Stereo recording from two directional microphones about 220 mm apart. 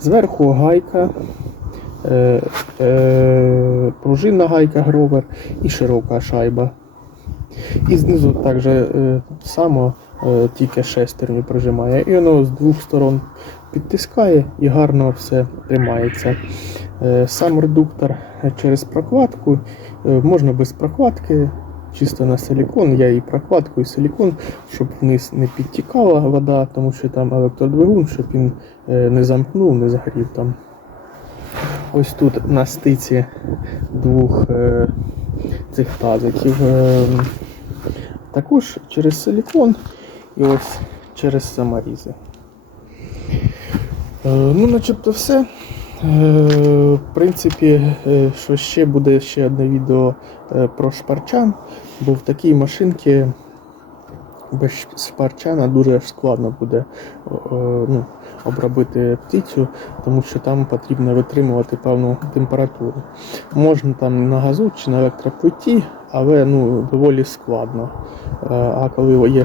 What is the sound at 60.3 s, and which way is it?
Speech, 20° right (ahead or behind).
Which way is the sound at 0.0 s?
20° right (ahead or behind).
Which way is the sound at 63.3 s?
20° right (ahead or behind).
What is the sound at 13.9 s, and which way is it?
Speech, 15° right (ahead or behind).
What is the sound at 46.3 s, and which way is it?
Speech, 20° right (ahead or behind).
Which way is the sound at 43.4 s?
10° right (ahead or behind).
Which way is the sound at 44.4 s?
15° right (ahead or behind).